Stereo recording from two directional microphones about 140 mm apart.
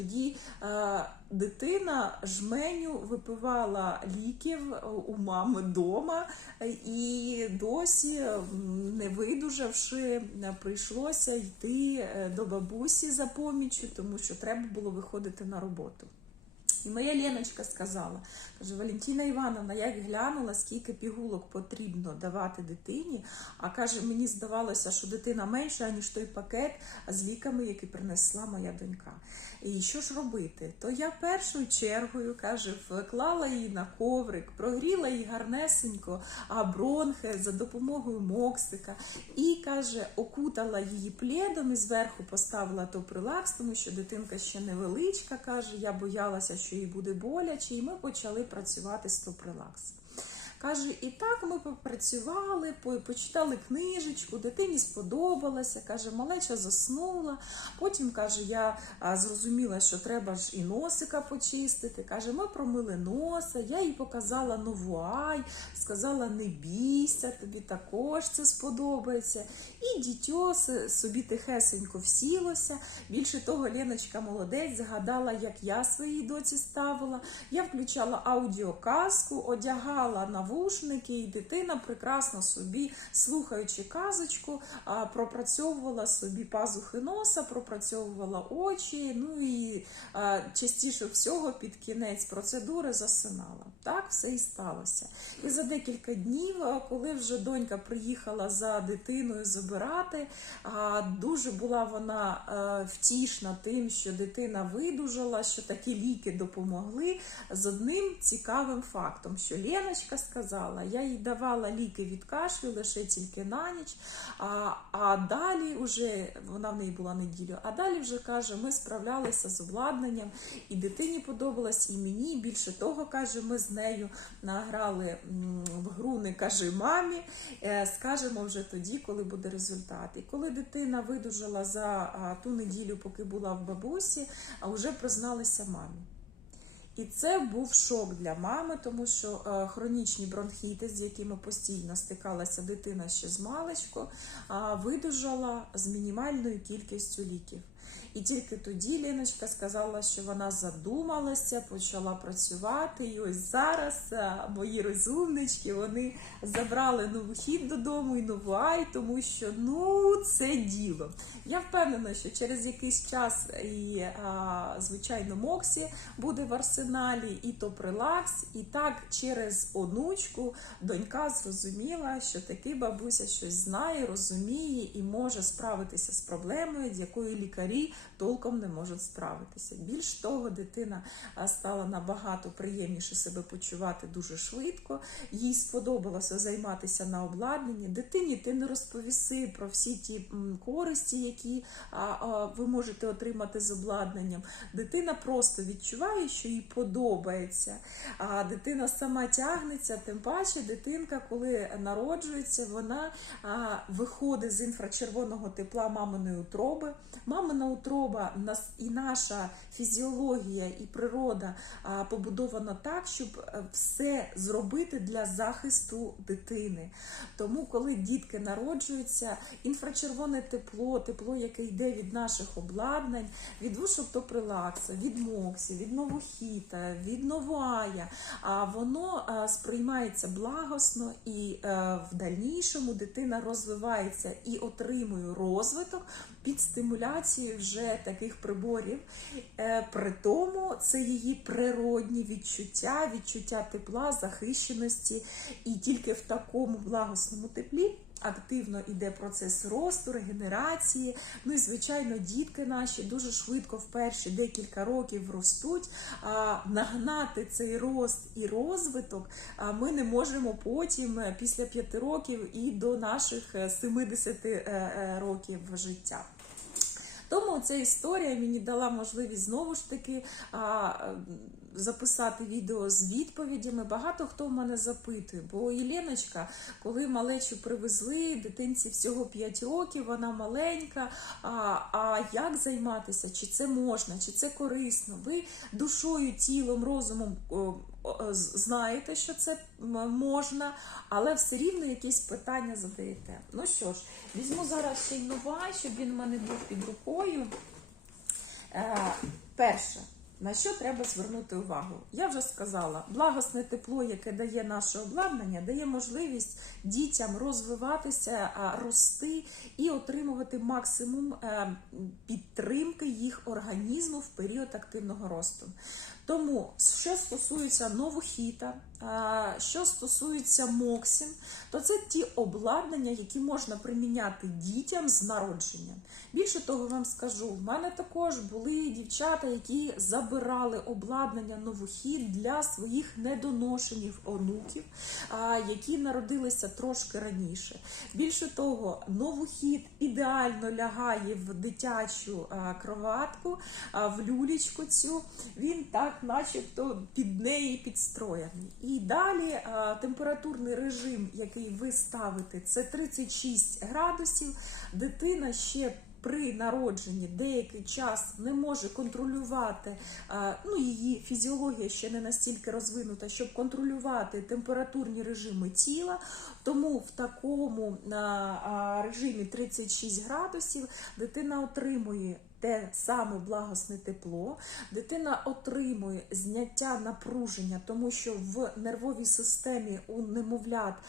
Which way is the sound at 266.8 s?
20° right (ahead or behind).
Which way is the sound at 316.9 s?
20° right (ahead or behind).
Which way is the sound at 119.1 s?
25° right (ahead or behind).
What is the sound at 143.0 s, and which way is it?
A woman's voice, 25° right (ahead or behind).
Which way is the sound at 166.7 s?
25° right (ahead or behind).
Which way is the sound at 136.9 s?
25° right (ahead or behind).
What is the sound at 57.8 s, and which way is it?
A woman's voice, 30° right (ahead or behind).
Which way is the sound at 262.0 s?
25° right (ahead or behind).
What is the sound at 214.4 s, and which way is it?
A woman's voice, 25° right (ahead or behind).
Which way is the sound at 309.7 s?
25° right (ahead or behind).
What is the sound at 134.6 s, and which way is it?
A woman's voice, 25° right (ahead or behind).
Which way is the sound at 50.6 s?
25° right (ahead or behind).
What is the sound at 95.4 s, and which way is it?
A woman's voice, 25° right (ahead or behind).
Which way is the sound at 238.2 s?
25° right (ahead or behind).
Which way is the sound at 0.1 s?
25° right (ahead or behind).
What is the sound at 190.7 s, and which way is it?
A woman's voice, 25° right (ahead or behind).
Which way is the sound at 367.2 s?
25° right (ahead or behind).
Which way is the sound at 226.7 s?
25° right (ahead or behind).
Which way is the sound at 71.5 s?
20° right (ahead or behind).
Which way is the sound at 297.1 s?
15° right (ahead or behind).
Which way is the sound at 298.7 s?
20° right (ahead or behind).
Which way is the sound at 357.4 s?
25° right (ahead or behind).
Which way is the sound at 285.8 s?
25° right (ahead or behind).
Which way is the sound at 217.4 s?
25° right (ahead or behind).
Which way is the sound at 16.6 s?
25° right (ahead or behind).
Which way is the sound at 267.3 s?
25° right (ahead or behind).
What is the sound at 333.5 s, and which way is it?
A woman's voice, 25° right (ahead or behind).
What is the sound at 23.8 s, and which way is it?
Speech, 25° right (ahead or behind).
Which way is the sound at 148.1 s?
25° right (ahead or behind).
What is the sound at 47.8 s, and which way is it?
A woman's voice, 30° right (ahead or behind).